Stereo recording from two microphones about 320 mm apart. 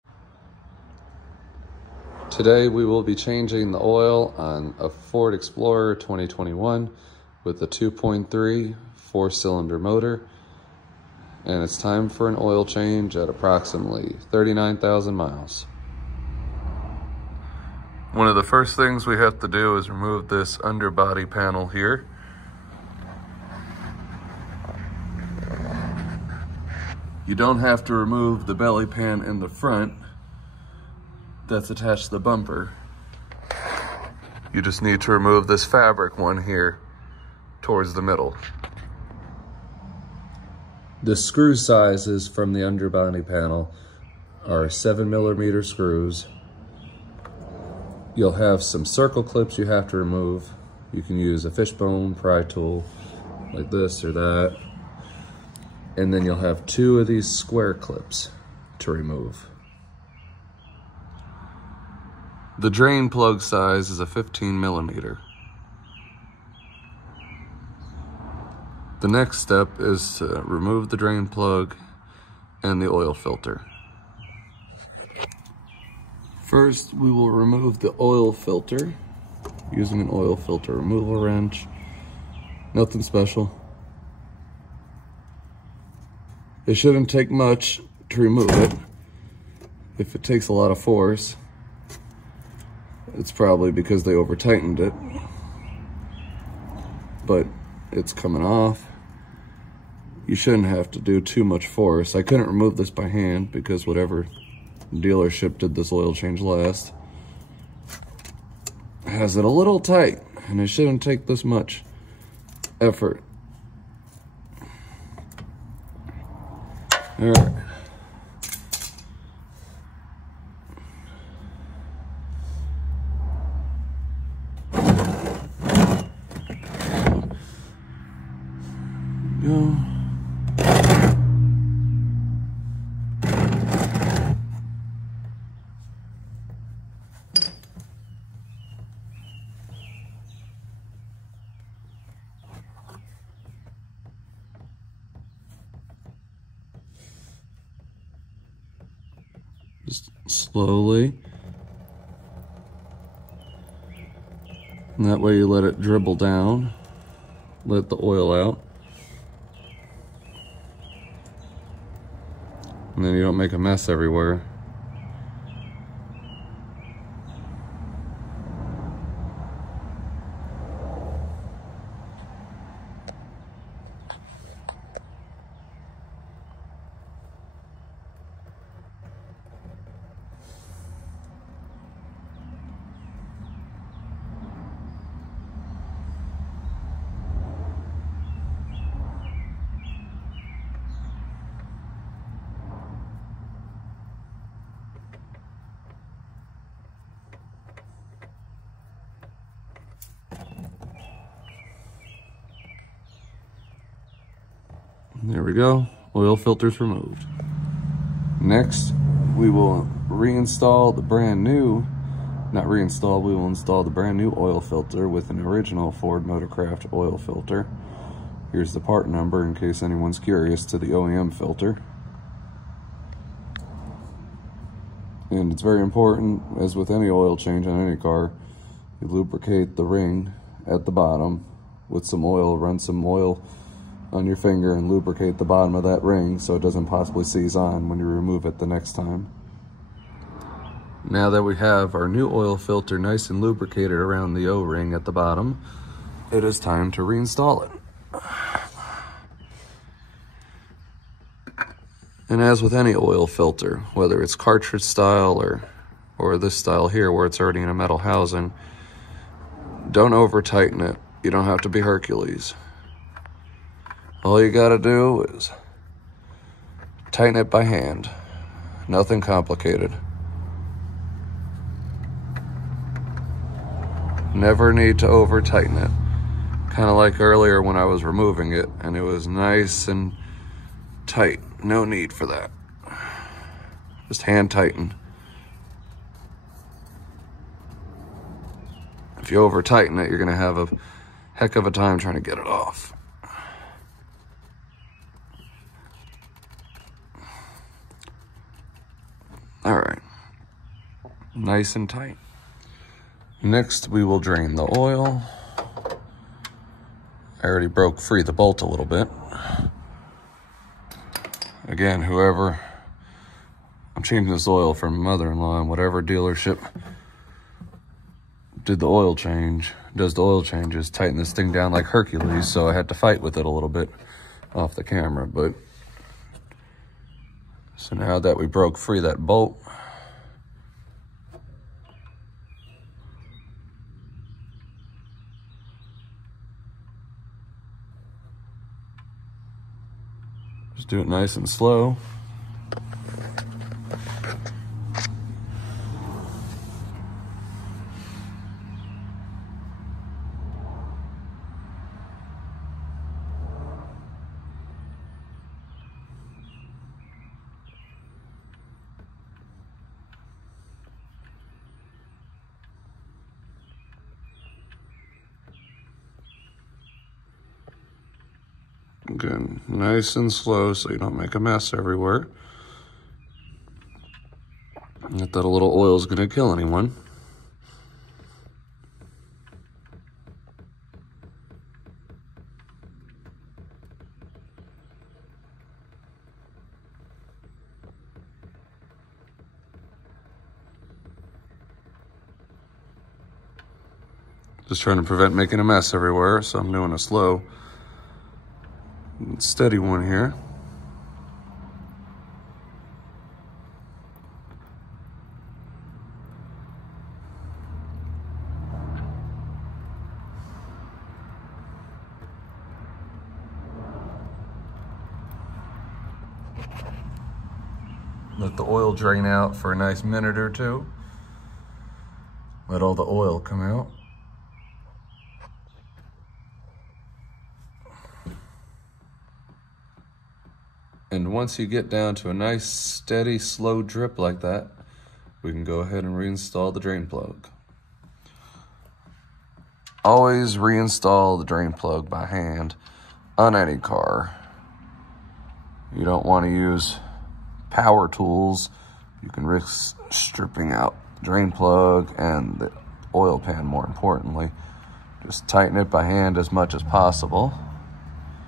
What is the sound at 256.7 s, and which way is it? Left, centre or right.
Speech, centre.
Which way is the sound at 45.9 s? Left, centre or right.
Centre.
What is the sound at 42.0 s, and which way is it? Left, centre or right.
Speech, centre.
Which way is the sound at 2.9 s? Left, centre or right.
Centre.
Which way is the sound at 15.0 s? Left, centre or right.
Centre.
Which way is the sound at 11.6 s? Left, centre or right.
Centre.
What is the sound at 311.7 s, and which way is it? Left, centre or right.
Gasp, centre.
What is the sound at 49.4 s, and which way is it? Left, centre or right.
Speech, centre.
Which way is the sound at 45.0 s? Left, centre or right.
Left.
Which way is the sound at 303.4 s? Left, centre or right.
Centre.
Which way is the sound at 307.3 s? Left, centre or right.
Centre.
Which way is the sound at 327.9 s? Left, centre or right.
Centre.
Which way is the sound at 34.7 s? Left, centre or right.
Centre.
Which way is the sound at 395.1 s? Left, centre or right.
Centre.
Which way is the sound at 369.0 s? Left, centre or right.
Centre.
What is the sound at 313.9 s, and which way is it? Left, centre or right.
Speech, centre.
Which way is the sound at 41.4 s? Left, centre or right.
Left.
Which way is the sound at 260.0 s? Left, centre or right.
Centre.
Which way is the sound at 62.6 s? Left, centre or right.
Centre.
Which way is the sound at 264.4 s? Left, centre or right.
Centre.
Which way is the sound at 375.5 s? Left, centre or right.
Centre.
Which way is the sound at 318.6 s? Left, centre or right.
Centre.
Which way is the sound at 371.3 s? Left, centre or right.
Centre.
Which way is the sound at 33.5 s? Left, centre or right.
Centre.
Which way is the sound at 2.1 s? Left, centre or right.
Centre.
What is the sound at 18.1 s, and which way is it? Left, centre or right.
Speech, centre.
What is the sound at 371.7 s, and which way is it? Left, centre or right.
Speech, centre.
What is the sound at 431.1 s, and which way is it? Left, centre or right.
Speech, centre.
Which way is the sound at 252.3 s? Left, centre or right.
Centre.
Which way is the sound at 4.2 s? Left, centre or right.
Centre.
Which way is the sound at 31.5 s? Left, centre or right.
Right.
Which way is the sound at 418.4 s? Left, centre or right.
Centre.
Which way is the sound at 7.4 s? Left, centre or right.
Centre.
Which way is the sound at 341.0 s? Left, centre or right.
Centre.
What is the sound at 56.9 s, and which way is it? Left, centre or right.
Speech, centre.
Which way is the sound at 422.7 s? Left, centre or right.
Centre.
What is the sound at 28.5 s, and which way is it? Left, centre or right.
Speech, right.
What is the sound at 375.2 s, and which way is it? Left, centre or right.
Speech, centre.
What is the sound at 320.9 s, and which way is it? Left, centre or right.
Speech, centre.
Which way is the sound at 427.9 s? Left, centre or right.
Centre.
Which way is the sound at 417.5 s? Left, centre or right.
Centre.